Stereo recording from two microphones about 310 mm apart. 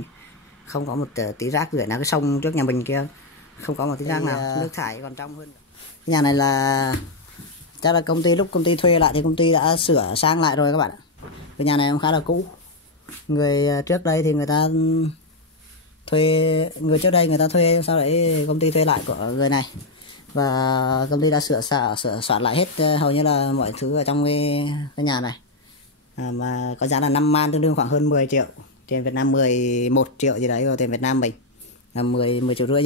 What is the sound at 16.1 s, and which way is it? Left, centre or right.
Speech, centre.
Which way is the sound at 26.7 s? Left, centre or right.
Left.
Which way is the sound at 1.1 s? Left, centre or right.
Centre.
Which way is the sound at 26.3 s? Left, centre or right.
Left.